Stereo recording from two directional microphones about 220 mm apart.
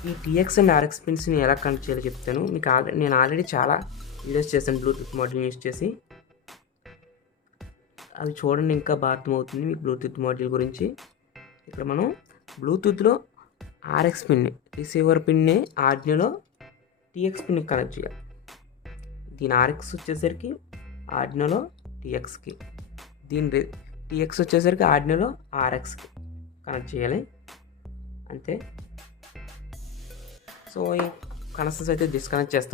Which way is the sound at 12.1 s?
Centre (ahead or behind).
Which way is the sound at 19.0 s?
45° left (ahead or behind).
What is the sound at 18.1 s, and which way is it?
Music, centre (ahead or behind).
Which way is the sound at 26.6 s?
35° left (ahead or behind).